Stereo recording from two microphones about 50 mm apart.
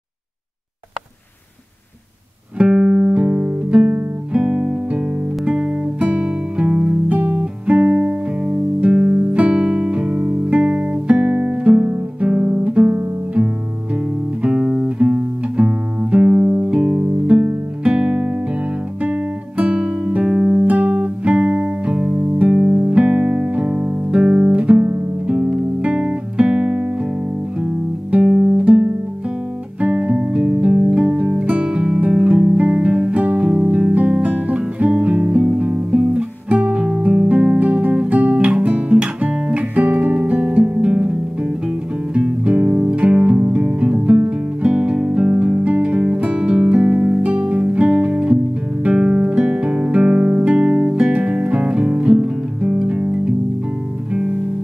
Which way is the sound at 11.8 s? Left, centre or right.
Right.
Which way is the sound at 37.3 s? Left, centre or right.
Right.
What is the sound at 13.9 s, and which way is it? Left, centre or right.
Music, right.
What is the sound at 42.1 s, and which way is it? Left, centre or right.
Music, right.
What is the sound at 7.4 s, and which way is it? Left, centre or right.
Music, right.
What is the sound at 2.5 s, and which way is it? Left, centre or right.
Music, centre.